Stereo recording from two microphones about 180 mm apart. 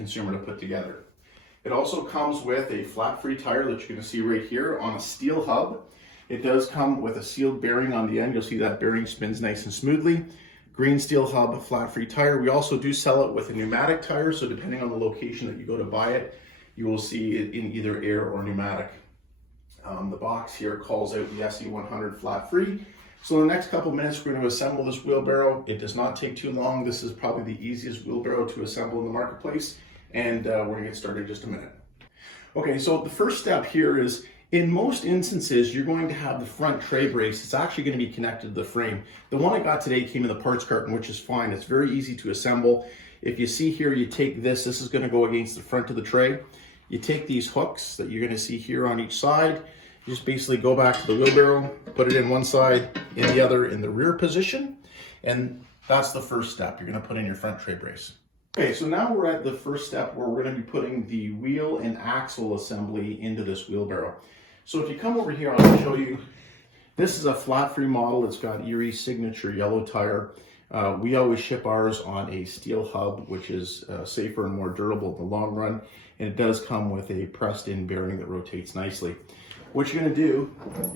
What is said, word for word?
consumer to put together. It also comes with a flat free tire that you're going to see right here on a steel hub. It does come with a sealed bearing on the end. You'll see that bearing spins nice and smoothly. Green steel hub, flat free tire. We also do sell it with a pneumatic tire, so depending on the location that you go to buy it, you will see it in either air or pneumatic. Um, the box here calls out the S E one hundred flat free. So in the next couple minutes, we're going to assemble this wheelbarrow. It does not take too long. This is probably the easiest wheelbarrow to assemble in the marketplace, and uh, we're going to get started in just a minute. Okay, so the first step here is, in most instances, you're going to have the front tray brace. It's actually going to be connected to the frame. The one I got today came in the parts carton, which is fine. It's very easy to assemble. If you see here, you take this, this is going to go against the front of the tray. You take these hooks that you're going to see here on each side. You just basically go back to the wheelbarrow, put it in one side, in the other, in the rear position. And that's the first step. You're going to put in your front tray brace. Okay, so now we're at the first step where we're going to be putting the wheel and axle assembly into this wheelbarrow. So if you come over here, I'll show you. This is a flat free model. It's got Erie signature yellow tire. Uh, we always ship ours on a steel hub, which is uh, safer and more durable in the long run. And it does come with a pressed in bearing that rotates nicely. What you're going to do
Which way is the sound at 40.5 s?
50° left (ahead or behind).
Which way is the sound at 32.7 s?
55° left (ahead or behind).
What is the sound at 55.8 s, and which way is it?
Speech, 35° left (ahead or behind).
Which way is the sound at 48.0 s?
45° left (ahead or behind).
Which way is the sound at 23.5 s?
50° left (ahead or behind).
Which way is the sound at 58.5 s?
25° right (ahead or behind).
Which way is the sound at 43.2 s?
45° left (ahead or behind).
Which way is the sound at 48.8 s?
35° left (ahead or behind).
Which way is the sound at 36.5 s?
35° left (ahead or behind).